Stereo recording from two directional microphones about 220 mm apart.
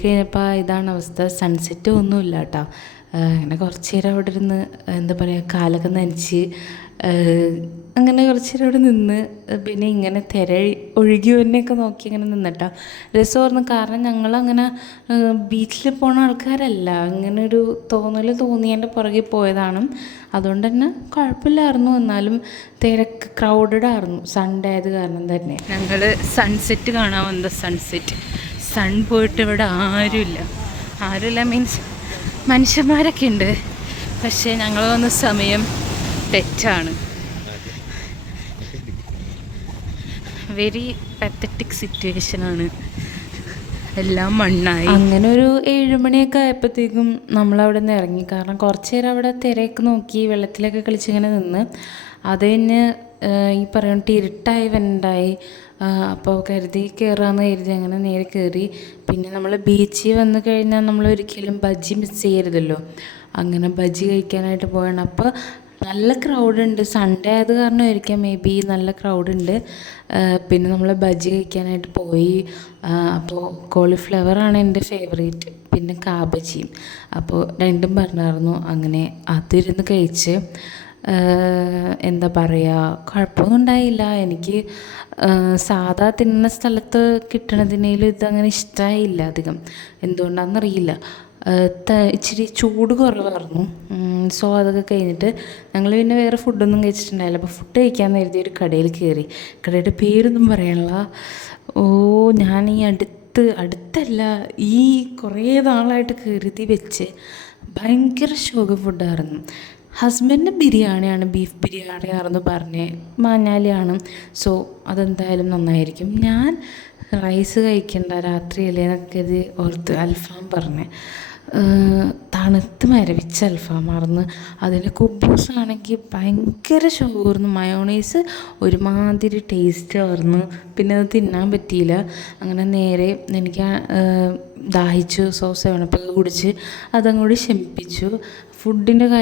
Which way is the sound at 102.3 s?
50° left (ahead or behind).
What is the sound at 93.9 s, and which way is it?
A woman's voice, 35° left (ahead or behind).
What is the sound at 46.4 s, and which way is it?
A woman's voice, 50° left (ahead or behind).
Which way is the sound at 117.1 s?
45° left (ahead or behind).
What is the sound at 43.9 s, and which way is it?
Speech, 15° right (ahead or behind).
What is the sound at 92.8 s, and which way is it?
A woman's voice, 50° left (ahead or behind).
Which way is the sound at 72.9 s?
45° left (ahead or behind).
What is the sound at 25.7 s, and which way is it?
Speech, 10° right (ahead or behind).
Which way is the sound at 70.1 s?
45° left (ahead or behind).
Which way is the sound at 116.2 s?
45° left (ahead or behind).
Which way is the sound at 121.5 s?
50° left (ahead or behind).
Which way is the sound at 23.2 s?
40° left (ahead or behind).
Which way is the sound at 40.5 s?
5° right (ahead or behind).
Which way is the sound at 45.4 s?
45° left (ahead or behind).